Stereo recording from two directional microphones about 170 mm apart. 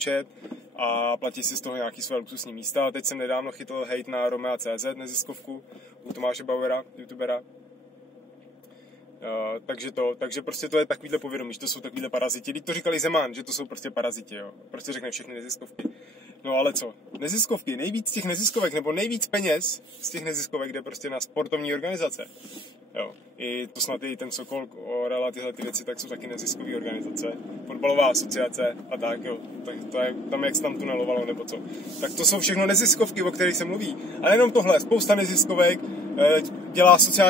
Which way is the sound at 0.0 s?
5° left (ahead or behind).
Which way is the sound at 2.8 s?
5° left (ahead or behind).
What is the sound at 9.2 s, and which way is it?
Speech, 5° left (ahead or behind).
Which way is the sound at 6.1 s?
Centre (ahead or behind).